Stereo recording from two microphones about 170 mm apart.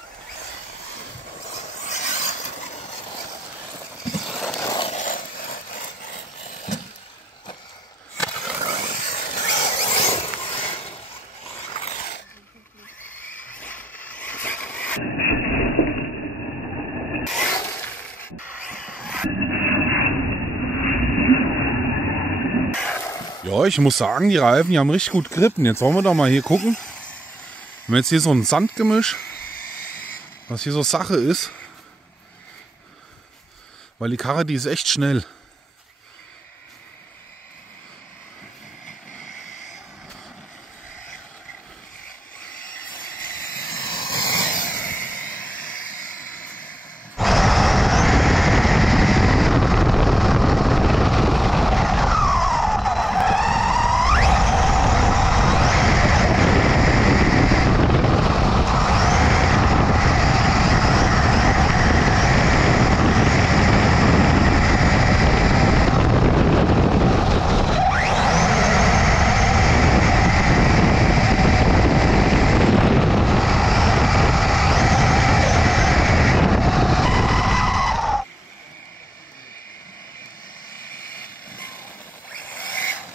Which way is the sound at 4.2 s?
Centre (ahead or behind).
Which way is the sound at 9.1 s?
40° left (ahead or behind).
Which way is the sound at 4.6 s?
20° left (ahead or behind).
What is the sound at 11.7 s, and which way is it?
Dog, 35° left (ahead or behind).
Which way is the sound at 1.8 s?
45° left (ahead or behind).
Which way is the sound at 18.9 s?
5° left (ahead or behind).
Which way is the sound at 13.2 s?
10° left (ahead or behind).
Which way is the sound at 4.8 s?
50° left (ahead or behind).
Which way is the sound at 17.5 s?
15° left (ahead or behind).